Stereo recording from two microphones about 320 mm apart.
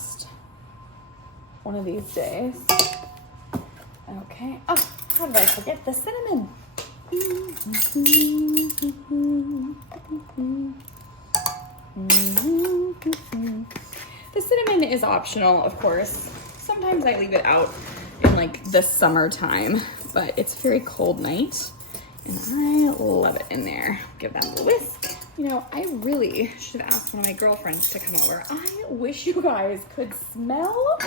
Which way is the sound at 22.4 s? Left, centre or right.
Left.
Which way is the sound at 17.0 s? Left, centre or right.
Left.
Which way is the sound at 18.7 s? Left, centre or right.
Centre.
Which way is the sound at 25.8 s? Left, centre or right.
Left.